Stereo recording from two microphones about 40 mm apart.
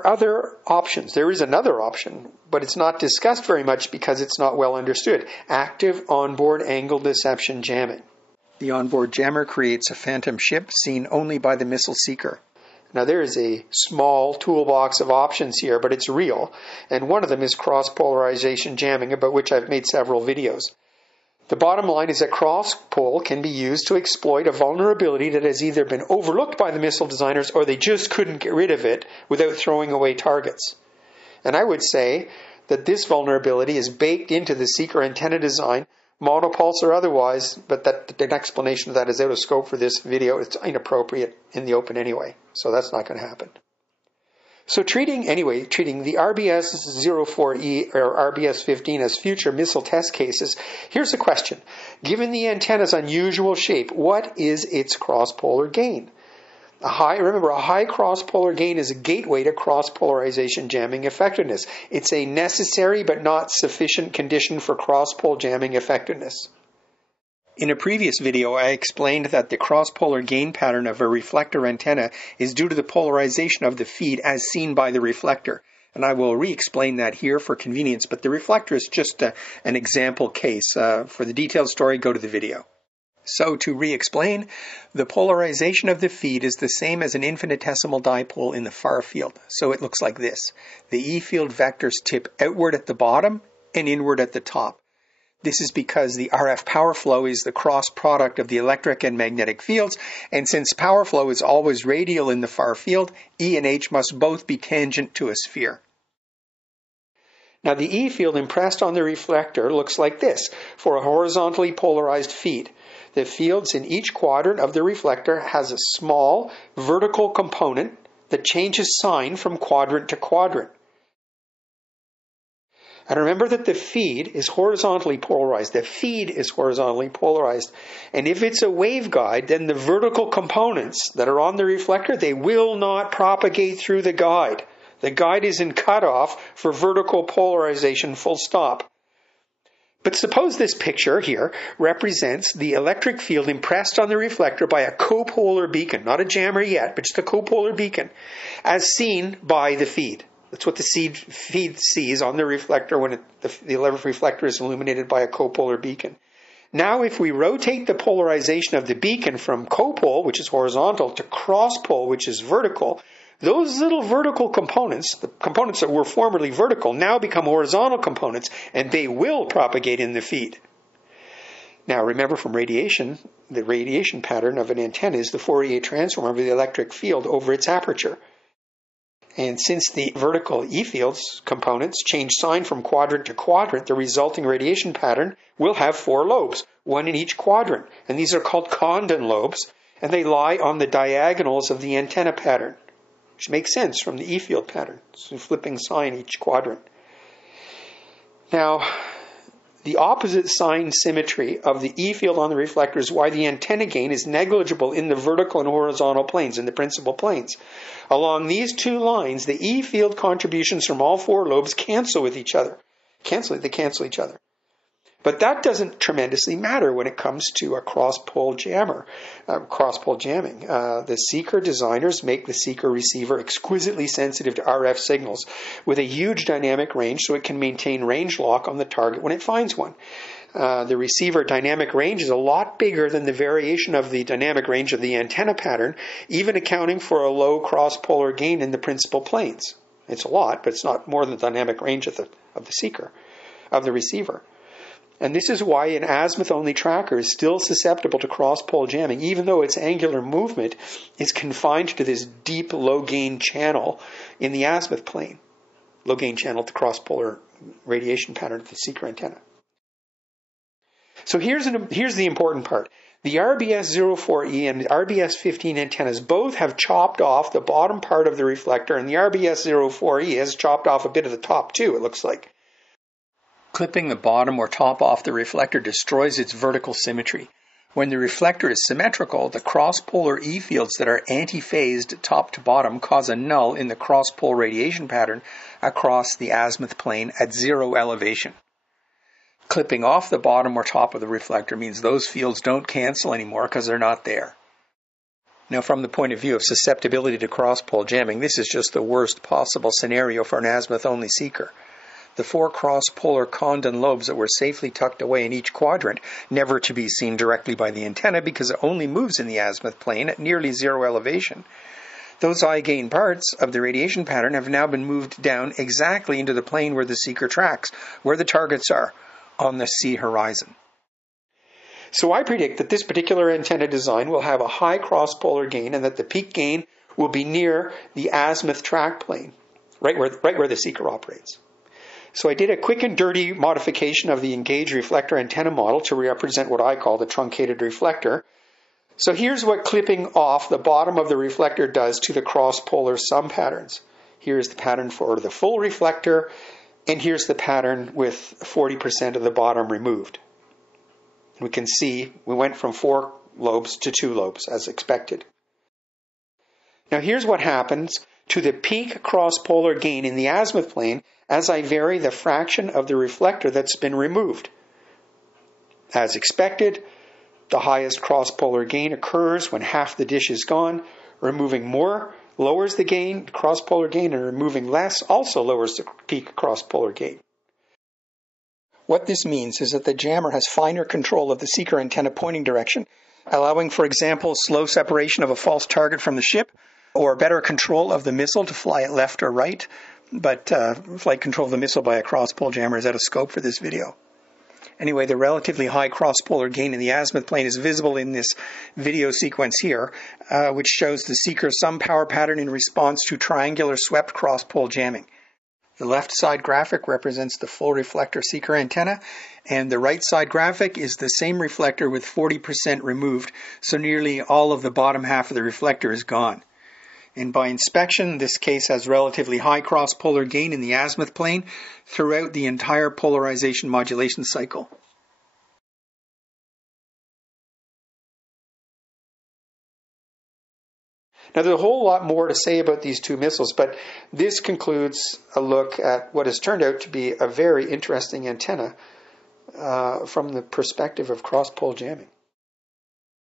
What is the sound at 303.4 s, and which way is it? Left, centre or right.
Speech, centre.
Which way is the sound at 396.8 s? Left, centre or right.
Centre.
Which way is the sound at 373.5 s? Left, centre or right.
Centre.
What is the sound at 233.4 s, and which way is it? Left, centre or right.
Speech, centre.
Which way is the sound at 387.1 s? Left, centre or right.
Centre.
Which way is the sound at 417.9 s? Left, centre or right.
Centre.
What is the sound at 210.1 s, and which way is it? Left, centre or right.
Speech, centre.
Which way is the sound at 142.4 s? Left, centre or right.
Right.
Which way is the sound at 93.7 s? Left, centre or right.
Centre.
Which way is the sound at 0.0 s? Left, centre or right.
Right.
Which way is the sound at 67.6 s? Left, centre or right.
Centre.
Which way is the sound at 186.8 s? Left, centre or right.
Centre.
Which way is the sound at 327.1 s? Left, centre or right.
Centre.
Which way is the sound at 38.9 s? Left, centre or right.
Centre.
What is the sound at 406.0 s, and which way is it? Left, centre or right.
Speech, centre.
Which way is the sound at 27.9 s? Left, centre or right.
Centre.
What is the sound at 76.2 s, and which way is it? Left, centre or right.
Speech, left.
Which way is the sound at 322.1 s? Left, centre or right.
Centre.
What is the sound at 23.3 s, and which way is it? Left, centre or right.
Speech, centre.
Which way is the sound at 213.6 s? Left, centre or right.
Centre.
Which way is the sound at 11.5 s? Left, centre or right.
Centre.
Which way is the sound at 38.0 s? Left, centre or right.
Centre.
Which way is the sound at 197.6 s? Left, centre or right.
Centre.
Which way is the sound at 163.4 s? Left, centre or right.
Centre.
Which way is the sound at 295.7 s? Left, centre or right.
Centre.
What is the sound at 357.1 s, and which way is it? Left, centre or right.
Speech, centre.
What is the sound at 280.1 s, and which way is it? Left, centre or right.
Speech, centre.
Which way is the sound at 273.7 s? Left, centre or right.
Centre.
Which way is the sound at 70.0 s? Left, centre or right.
Centre.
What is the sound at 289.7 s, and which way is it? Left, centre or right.
Speech, centre.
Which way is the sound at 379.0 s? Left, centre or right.
Centre.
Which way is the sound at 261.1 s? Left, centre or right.
Centre.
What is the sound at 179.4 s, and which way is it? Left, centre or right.
Speech, centre.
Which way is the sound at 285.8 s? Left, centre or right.
Centre.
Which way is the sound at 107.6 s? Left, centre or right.
Centre.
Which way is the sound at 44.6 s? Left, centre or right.
Centre.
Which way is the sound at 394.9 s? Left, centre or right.
Centre.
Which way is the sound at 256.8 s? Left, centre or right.
Centre.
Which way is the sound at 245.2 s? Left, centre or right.
Right.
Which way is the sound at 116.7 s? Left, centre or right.
Centre.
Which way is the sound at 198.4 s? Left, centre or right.
Centre.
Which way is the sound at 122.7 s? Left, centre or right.
Centre.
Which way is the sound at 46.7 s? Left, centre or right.
Right.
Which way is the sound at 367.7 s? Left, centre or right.
Centre.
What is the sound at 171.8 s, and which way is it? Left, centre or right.
Speech, right.